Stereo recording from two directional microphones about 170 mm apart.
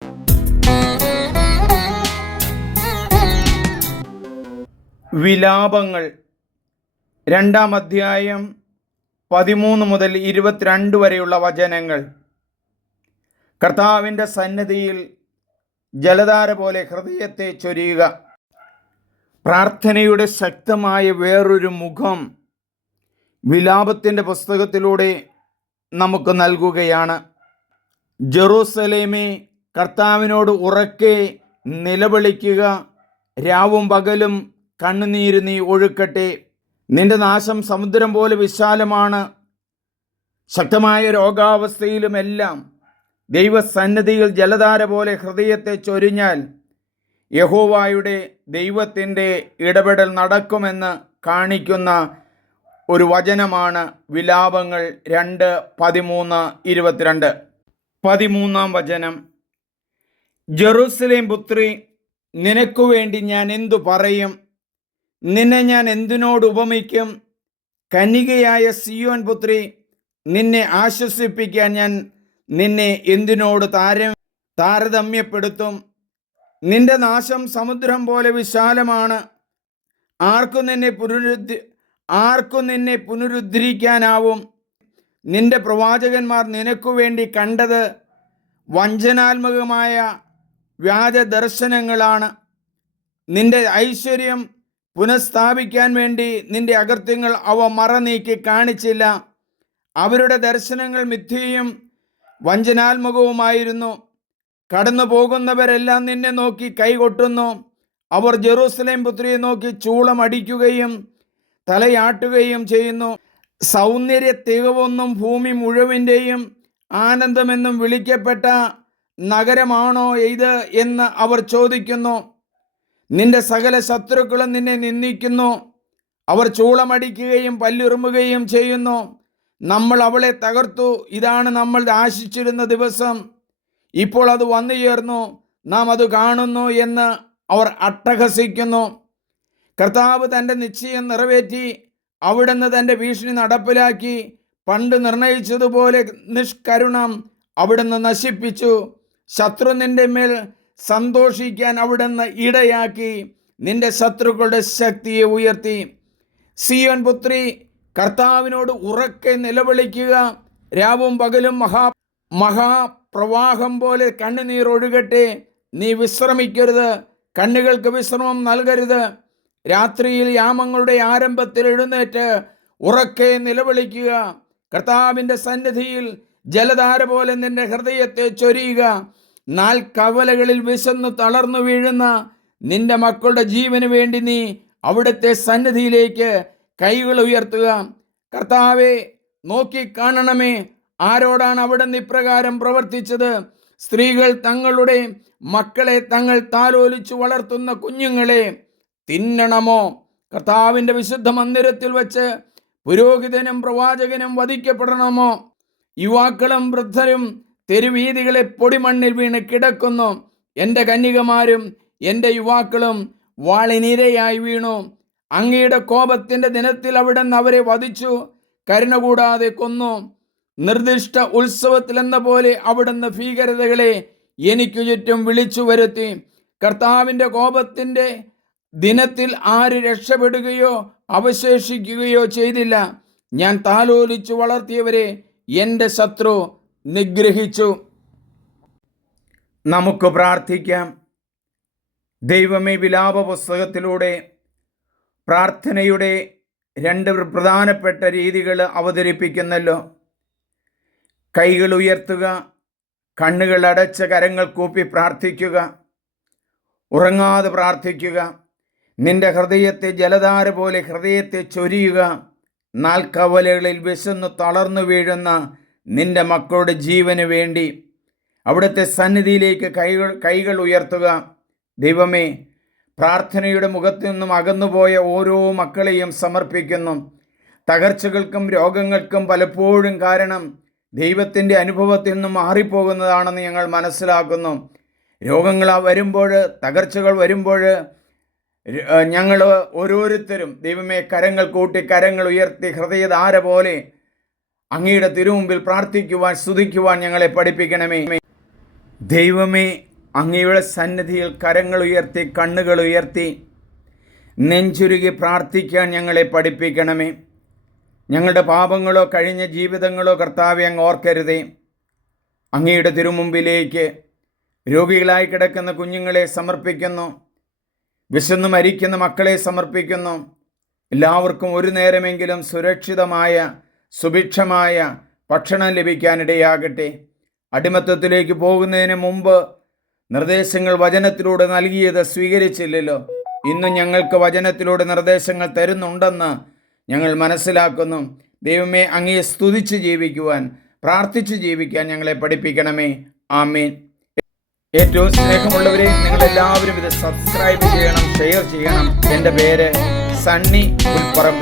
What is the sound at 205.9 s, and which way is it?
Speech, 40° left (ahead or behind).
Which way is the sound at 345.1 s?
Centre (ahead or behind).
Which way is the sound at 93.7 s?
45° left (ahead or behind).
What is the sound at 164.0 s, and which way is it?
Speech, 40° left (ahead or behind).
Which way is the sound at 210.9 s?
40° left (ahead or behind).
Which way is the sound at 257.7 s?
15° left (ahead or behind).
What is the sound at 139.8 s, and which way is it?
Speech, 45° left (ahead or behind).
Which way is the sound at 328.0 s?
25° left (ahead or behind).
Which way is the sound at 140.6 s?
40° left (ahead or behind).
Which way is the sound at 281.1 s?
20° left (ahead or behind).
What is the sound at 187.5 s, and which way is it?
Speech, 40° left (ahead or behind).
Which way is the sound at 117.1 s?
45° left (ahead or behind).